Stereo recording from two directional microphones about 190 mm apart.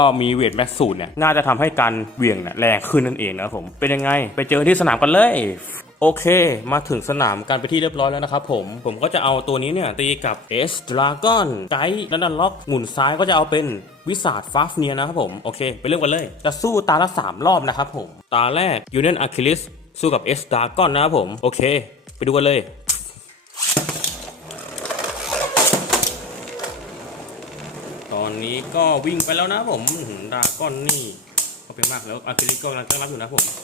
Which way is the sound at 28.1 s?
55° left (ahead or behind).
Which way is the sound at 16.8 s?
20° left (ahead or behind).